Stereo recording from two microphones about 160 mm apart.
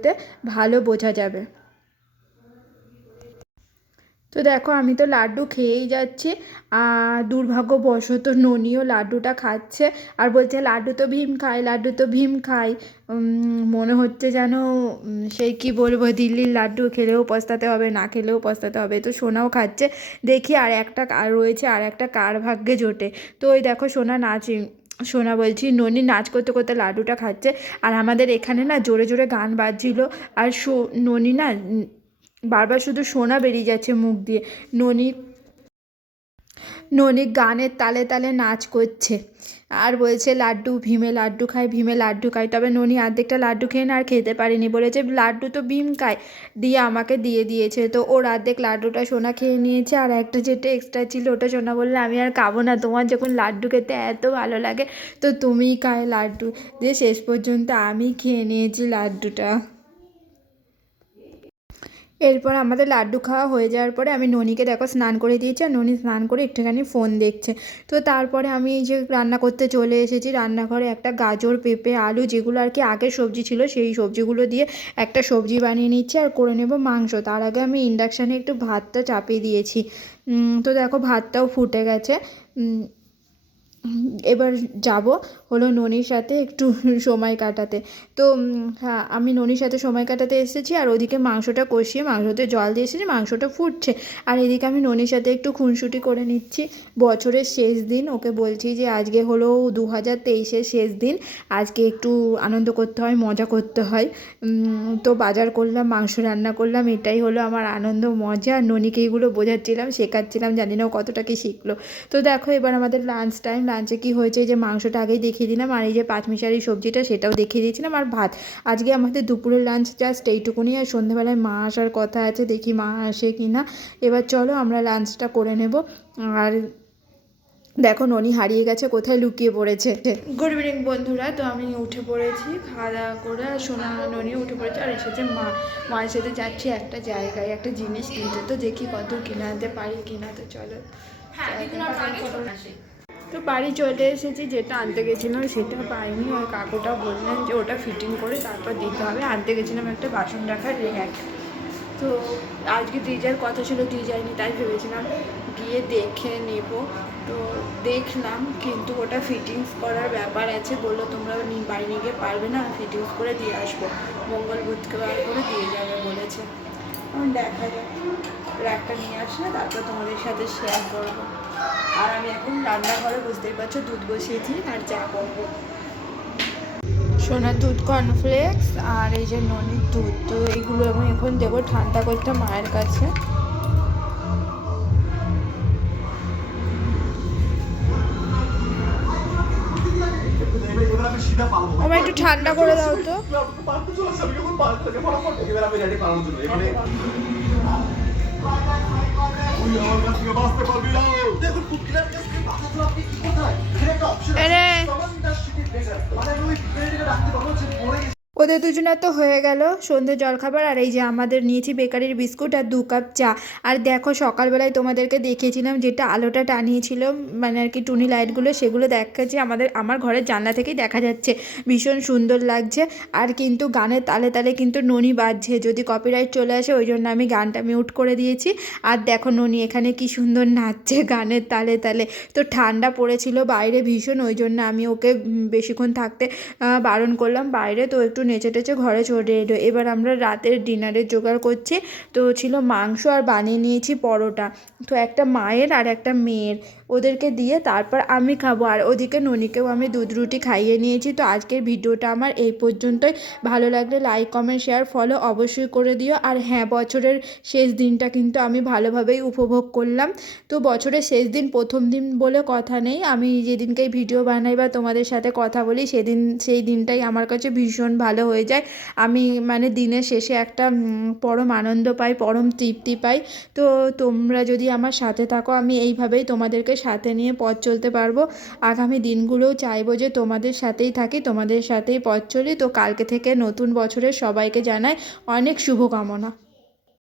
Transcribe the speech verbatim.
ভালো বোঝা যাবে। তো দেখো আমি তো লাড্ডু খেয়েই যাচ্ছি, আর দুর্ভাগ্যবশত ননিও লাড্ডুটা খাচ্ছে আর বলছে লাড্ডু তো ভীম খায়, লাড্ডু তো ভীম খায়। মনে হচ্ছে যেন সেই কি বলবো, দিল্লির লাড্ডু খেলেও পস্তাতে হবে, না খেলেও পস্তাতে হবে। তো সোনাও খাচ্ছে, দেখি আর একটা কার রয়েছে, আর একটা কার ভাগ্যে জোটে। তো ওই দেখো সোনা নাচ সোনা বলছি ননি নাচ করতে করতে লাড্ডুটা খাচ্ছে, আর আমাদের এখানে না জোরে জোরে গান বাজছিল, আর সো ননি না বারবার শুধু সোনা বেরিয়ে যাচ্ছে মুখ দিয়ে। ননি ননি গানের তালে তালে নাচ করছে আর বলছে লাড্ডু ভীমে লাড্ডু খায়, ভীমে লাড্ডু খায়। তবে ননি অর্ধেকটা লাড্ডু খেয়ে না আর খেতে পারিনি, বলেছে লাড্ডু তো ভীম খায়, দিয়ে আমাকে দিয়ে দিয়েছে। তো ওর অর্ধেক লাড্ডুটা সোনা খেয়ে নিয়েছে, আর একটা যেটা এক্সট্রা ছিল ওটা সোনা বললে আমি আর খাবো না, তোমার যখন লাড্ডু খেতে এত ভালো লাগে তো তুমিই খায় লাড্ডু। দিয়ে শেষ পর্যন্ত আমি খেয়ে নিয়েছি লাড্ডুটা। এরপর আমাদের লাড্ডু খাওয়া হয়ে যাওয়ার পরে আমি ননিকে দেখো স্নান করে দিয়েছি, আর ননি স্নান করে একটুখানি ফোন দেখছে। তো তারপরে আমি এই যে রান্না করতে চলে এসেছি, রান্নাঘরে একটা গাজর পেঁপে আলু যেগুলো আর কি আগের সবজি ছিল সেই সবজিগুলো দিয়ে একটা সবজি বানিয়ে নিচ্ছি আর করে নেব মাংস। তার আগে আমি ইন্ডাকশানে একটু ভাতটা চাপিয়ে দিয়েছি। তো দেখো ভাতটাও ফুটে গেছে। এবার যাব হলো ননির সাথে একটু সময় কাটাতে। তো হ্যাঁ আমি ননির সাথে সময় কাটাতে এসেছি, আর ওদিকে মাংসটা কষিয়ে মাংসতে জল দিয়ে এসেছি, মাংসটা ফুটছে। আর এদিকে আমি ননির সাথে একটু খুনসুটি করে নিচ্ছি। বছরের শেষ দিন, ওকে বলছি যে আজকে হলো দু হাজার তেইশের শেষ দিন, আজকে একটু আনন্দ করতে হয়, মজা করতে হয়। তো বাজার করলাম, মাংস রান্না করলাম, এটাই হলো আমার আনন্দ মজা। আর ননিকে এইগুলো বোঝাচ্ছিলাম, শেখাচ্ছিলাম, জানি না ও কতটা কি শিখলো। তো দেখো এবার আমাদের লাঞ্চ টাইম। লাঞ্চে কি হয়েছে, যে মাংসটা আগেই দেখিয়ে দিলাম, আর এই যে পাঁচমিশালি সবজিটা সেটাও দেখিয়ে দিয়েছিলাম, আর ভাত। আজকে আমাদের দুপুরের লাঞ্চ জাস্ট এইটুকুনি, আর সন্ধ্যেবেলায় মা আসার কথা আছে, দেখি মা আসে কি না। এবার চলো আমরা লাঞ্চটা করে নেব। আর দেখো ননি হারিয়ে গেছে, কোথায় লুকিয়ে পড়েছে। গুড ইভিনিং বন্ধুরা, তো আমি উঠে পড়েছি খাওয়া দাওয়া করে, সোনা ননিও উঠে পড়েছে, আর এর সাথে মা মায়ের সাথে যাচ্ছি একটা জায়গায় একটা জিনিস কিনতে। তো দেখি কত কিনে আনতে পারি কিনা। তো চলো, তো বাড়ি চলে এসেছি, যেটা আনতে গেছিলাম সেটা পাইনি। ওই কাকুটা বললেন যে ওটা ফিটিং করে তারপর দিতে হবে। আনতে গেছিলাম একটা বাসন রাখার র্যাক। তো আজকে দিয়ে যাওয়ার কথা ছিল, দিয়ে যায়নি, তাই ভেবেছিলাম গিয়ে দেখে নেব। তো দেখলাম, কিন্তু ওটা ফিটিংস করার ব্যাপার আছে, বললো তোমরা বাড়ি নিয়ে গিয়ে পারবে না, ফিটিংস করে দিয়ে আসবো, মঙ্গল বুধবার করে দিয়ে যাবে বলেছে। দেখা যাক, র্যাকটা নিয়ে আসলে তারপর তোমাদের সাথে শেয়ার করবো। আর আমি এখন রান্নাঘরে বুঝতেই পারছো দুধ বসিয়েছি আর চা করবো। সোনার দুধ কর্নফ্লেক্স আর এই যে ননির দুধ, তো এইগুলো আমি এখন দেবো ঠান্ডা করতে মায়ের কাছে। আমার একটু ঠান্ডা করে দাও তো। ওদের দুজনের তো হয়ে গেল সন্ধ্যে জলখাবার। আর এই যে আমাদের নিয়েছি বেকারির বিস্কুট আর দু কাপ চা। আর দেখো সকালবেলায় তোমাদেরকে দেখিয়েছিলাম যেটা আলোটা টানিয়েছিল, মানে আর কি টুনি লাইটগুলো, সেগুলো দেখাচ্ছি আমাদের আমার ঘরের জানলা থেকেই দেখা যাচ্ছে, ভীষণ সুন্দর লাগছে। আর কিন্তু গানের তালে তালে কিন্তু ননি বাজছে, যদি কপিরাইট চলে আসে ওই জন্য আমি গানটা মিউট করে দিয়েছি। আর দেখো ননি এখানে কি সুন্দর নাচছে গানের তালে তালে। তো ঠান্ডা পড়েছিল বাইরে ভীষণ, ওই জন্য আমি ওকে বেশিক্ষণ থাকতে বারণ করলাম বাইরে। তো একটু নেচে টেচে ঘরে চলে এলো। এবার আমরা রাতের ডিনারের জোগাড় করছি। তো ছিল মাংস আর বানিয়ে নিয়েছি পরোটা, তো একটা মায়ের আর একটা মেয়ের, ওদেরকে দিয়ে তারপর আমি খাবো। আর ওদিকে ননিকেও আমি দুধ রুটি খাইয়ে নিয়েছি। তো আজকের ভিডিওটা আমার এই পর্যন্তই। ভালো লাগলে লাইক কমেন্ট শেয়ার ফলো অবশ্যই করে দিও। আর হ্যাঁ, বছরের শেষ দিনটা কিন্তু আমি ভালোভাবেই উপভোগ করলাম। তো বছরের শেষ দিন প্রথম দিন বলে কথা নেই, আমি যেদিনকেই ভিডিও বানাই বা তোমাদের সাথে কথা বলি সেদিন সেই দিনটাই আমার কাছে ভীষণ ভালো হয়ে যায়। আমি মানে দিনের শেষে একটা পরম আনন্দ পাই, পরম তৃপ্তি পাই। তো তোমরা যদি আমার সাথে থাকো আমি এইভাবেই তোমাদেরকে সাথে নিয়ে পথ চলতে পারবো। আগামী দিনগুলোও চাইবো যে তোমাদের সাথেই থাকি, তোমাদের সাথেই পথ চলি। তো কালকে থেকে নতুন বছরের সবাইকে জানাই অনেক শুভকামনা।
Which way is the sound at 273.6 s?
15° right (ahead or behind).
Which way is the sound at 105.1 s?
20° right (ahead or behind).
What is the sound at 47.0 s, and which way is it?
A woman's voice, centre (ahead or behind).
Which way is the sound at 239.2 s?
10° right (ahead or behind).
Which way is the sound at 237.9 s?
15° right (ahead or behind).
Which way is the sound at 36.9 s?
20° right (ahead or behind).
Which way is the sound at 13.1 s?
10° right (ahead or behind).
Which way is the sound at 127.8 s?
20° right (ahead or behind).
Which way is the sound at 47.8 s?
20° right (ahead or behind).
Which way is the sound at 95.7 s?
20° right (ahead or behind).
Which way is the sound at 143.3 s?
10° right (ahead or behind).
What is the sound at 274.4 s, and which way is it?
A woman's voice, 20° right (ahead or behind).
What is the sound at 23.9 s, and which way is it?
A woman's voice, 15° right (ahead or behind).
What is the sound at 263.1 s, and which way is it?
A woman's voice, 25° right (ahead or behind).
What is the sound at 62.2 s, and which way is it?
A woman's voice, 25° right (ahead or behind).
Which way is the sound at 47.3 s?
20° right (ahead or behind).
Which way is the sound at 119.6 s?
20° right (ahead or behind).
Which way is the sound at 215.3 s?
20° right (ahead or behind).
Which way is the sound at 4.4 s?
20° right (ahead or behind).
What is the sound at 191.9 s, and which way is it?
Speech, centre (ahead or behind).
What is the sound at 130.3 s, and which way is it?
Speech, centre (ahead or behind).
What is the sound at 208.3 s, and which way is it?
Speech, 25° right (ahead or behind).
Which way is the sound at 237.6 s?
Centre (ahead or behind).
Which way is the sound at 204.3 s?
5° right (ahead or behind).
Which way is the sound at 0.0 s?
25° right (ahead or behind).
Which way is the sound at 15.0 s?
5° right (ahead or behind).